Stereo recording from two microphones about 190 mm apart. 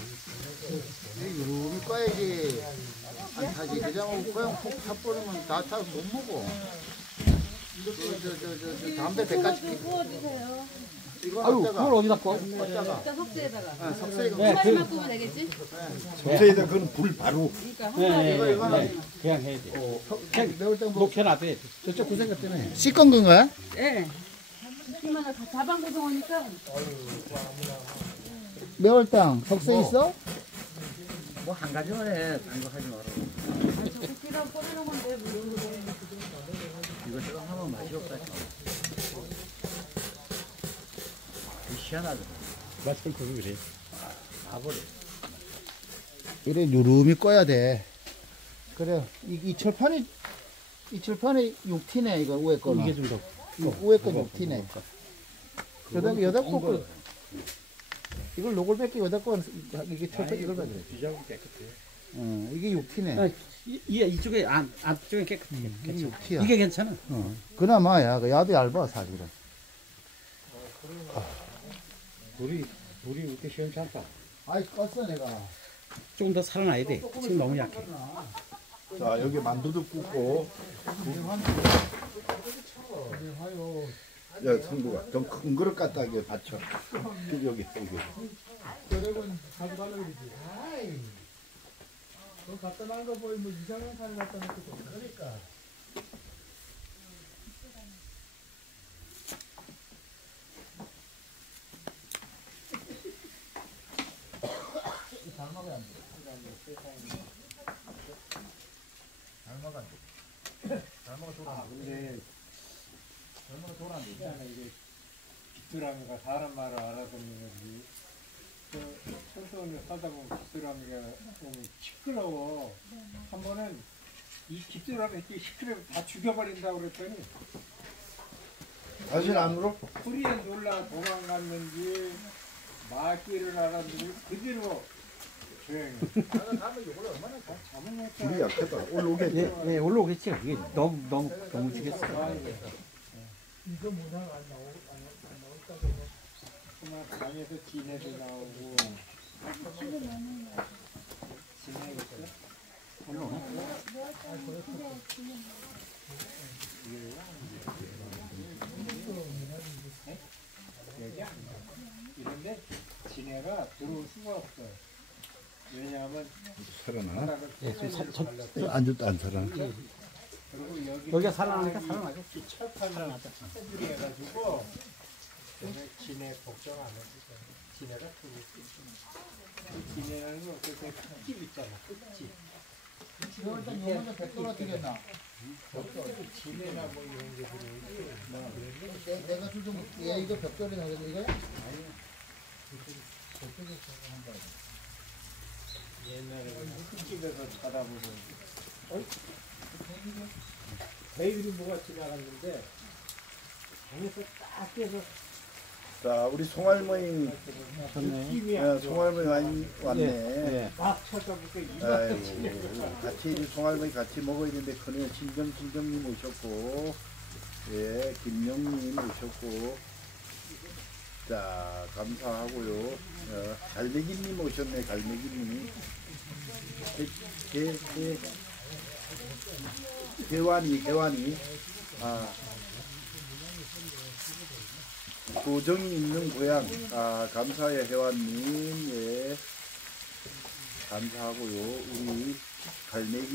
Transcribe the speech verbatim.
이름이 꺼야지. 안 타지. 그냥 그냥 푹 타버리면 다 타서 못 먹어. 저 저 저 저 담배 백가지. 구워주세요. 이거 아유, 그걸 어디다 꺼? 일단 석쇠에다가. 아, 석쇠. 네, 그 끄면 되겠지? 석쇠에다 그건 불 바로. 그러니까 네, 이거 이거는 네, 그냥 해야 돼. 어, 매울 때 녹여놔대. 저쪽 고생각 때문에. 씻건 건가요? 네. 이만한 자방 고등어니까. 매월당 석쇠 뭐, 있어? 뭐 한 가지만 해. 딴 거 하지 마라. 저 고기랑 꺼내는 건데 이거 저거 하면 맛이 없다. 희한하더라. 맛있을 거고 그래. 가버려. 이래 누름이 꺼야 돼. 그래. 이, 이 철판이 이 철판이 육 티네 이거 위에 거는. 이게 좀 더. 위에 거 육 티네. 여덟 여덟 거. 이걸 녹을 뺏기 여덟 거 이게 철판 이걸 가져야 돼. 비자고 깨끗해. 어 이게 육 티네. 아, 이, 이 이쪽에 안 앞쪽에 깨끗해. 음, 이게 육 티야. 이게 괜찮아. 어. 그나마야. 야도 얇아 사실은. 아. 불이 불이 이렇게 시원찮다. 아이 껐어 내가. 조금 더 살아나야 돼. 지금 너무 약해. 자 여기 만두도 굽고. 야 성구가 좀 큰 그릇 갖다 여기 받쳐. 여기 여기 여기. 저녁은 가져 가려 그러지. 아이. 너 갖다 놔한 거 보이 뭐 이상한 칼 갖다 놓고 그러니까. 잘 먹어야 안 돼. 잘 먹어 안 돼. 잘 먹어 돌아. 아, 근데 잘 먹어 돌아 안 돼. 이게 깃드라미가 사람 말을 알아듣는 거지. 그 천천히 하다 보면 깃드라미가 오면 시끄러워. 한 번은 이 깃드라미 이렇게 시끄러워 다 죽여버린다고 그랬더니 다시 안 울어? 풀이에 놀라 도망갔는지 마귀를 알았는지 그대로 불이 약하다. 올라오겠지. 예, 예, 올라오겠지. 이게 너무 너무 너무 지겠어. 이거 문화가 안 나오 안 나올까? 그만 강에서 진해도 나오고. 진해 있어? 올라오나? 이런데 진해가 들어올 수가 없어. 왜냐하면 살아나? 예, 좀 안줘도 안 살아나. 그리고 여기 여기가 살아나니까 살아나죠. 철판을 테두리 해가지고 진해 걱정 안 해도 진해가 들어올 수 있어. 진해라는 건 어떻게 흙집 있잖아. 흙집. 이거는 이거는 백도가 되겠나? 진해나 뭐 이런 게 들어오지. 내가 좀 얘 이거 벽돌이 나거든 이거야? 아니. 저쪽에 한 거. 옛날에 흙집에서 자다보던 어? 베이글이 뭐가 지나갔는데 방에서 딱 깨서 자 우리 송할머니 네, 송할머니 많이 왔네. 네. 막 쳐다보니까 이만큼 같이 송할머니 같이 먹어야 되는데 그네 진정 진정님 오셨고 예 김영님 오셨고 자 감사하고요. 어, 갈매기님 오셨네. 갈매기님이 개, 개, 개, 개환이 개환이 아 고정이 있는 고향 아 감사해요 회원님 예 감사하고요. 우리 갈매기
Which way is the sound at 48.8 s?
25° right (ahead or behind).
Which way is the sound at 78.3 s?
35° left (ahead or behind).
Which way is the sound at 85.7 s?
25° left (ahead or behind).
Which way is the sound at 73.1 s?
30° right (ahead or behind).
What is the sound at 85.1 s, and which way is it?
Speech, 15° left (ahead or behind).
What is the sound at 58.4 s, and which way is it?
Speech, 15° right (ahead or behind).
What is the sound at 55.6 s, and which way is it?
Speech, 5° right (ahead or behind).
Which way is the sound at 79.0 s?
30° left (ahead or behind).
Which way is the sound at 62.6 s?
15° right (ahead or behind).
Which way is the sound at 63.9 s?
60° right (ahead or behind).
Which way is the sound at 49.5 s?
40° right (ahead or behind).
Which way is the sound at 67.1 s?
20° left (ahead or behind).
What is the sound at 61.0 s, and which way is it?
Speech, 50° right (ahead or behind).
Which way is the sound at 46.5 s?
40° left (ahead or behind).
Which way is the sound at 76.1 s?
55° right (ahead or behind).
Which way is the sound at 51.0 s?
30° right (ahead or behind).